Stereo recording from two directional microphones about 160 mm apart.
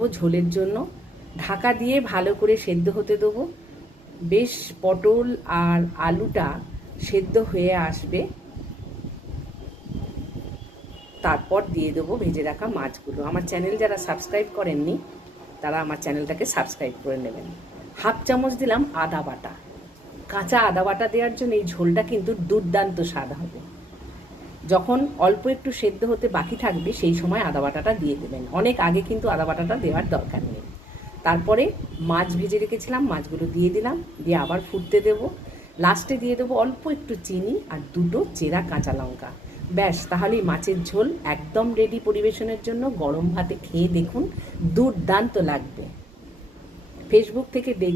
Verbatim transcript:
ঝোলের জন্য ঢাকা দিয়ে ভালো করে সেদ্ধ হতে দেবো। বেশ পটল আর আলুটা সেদ্ধ হয়ে আসবে, তারপর দিয়ে দেবো ভেজে রাখা মাছগুলো। আমার চ্যানেল যারা সাবস্ক্রাইব করেননি তারা আমার চ্যানেলটাকে সাবস্ক্রাইব করে নেবেন। হাফ চামচ দিলাম আদা বাটা। কাঁচা আদা বাটা দেওয়ার জন্য এই ঝোলটা কিন্তু দুর্দান্ত স্বাদ হবে। যখন অল্প একটু সেদ্ধ হতে বাকি থাকবে সেই সময় আদা বাটাটা দিয়ে দেবেন, অনেক আগে কিন্তু আদা বাটাটা দেওয়ার দরকার নেই। তারপরে মাছ ভেজে রেখেছিলাম, মাছগুলো দিয়ে দিলাম, দিয়ে আবার ফুটতে দেবো। লাস্টে দিয়ে দেবো অল্প একটু চিনি আর দুটো চেরা কাঁচা লঙ্কা। ব্যাস, তাহলেই মাছের ঝোল একদম রেডি পরিবেশনের জন্য। গরম ভাতে খেয়ে দেখুন, দুর্দান্ত লাগবে। ফেসবুক থেকে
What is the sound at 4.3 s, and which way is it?
Speech, 10° right (ahead or behind).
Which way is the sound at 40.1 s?
15° right (ahead or behind).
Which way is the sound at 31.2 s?
15° right (ahead or behind).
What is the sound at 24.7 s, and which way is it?
A woman's voice, 10° right (ahead or behind).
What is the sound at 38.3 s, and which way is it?
A woman's voice, 15° right (ahead or behind).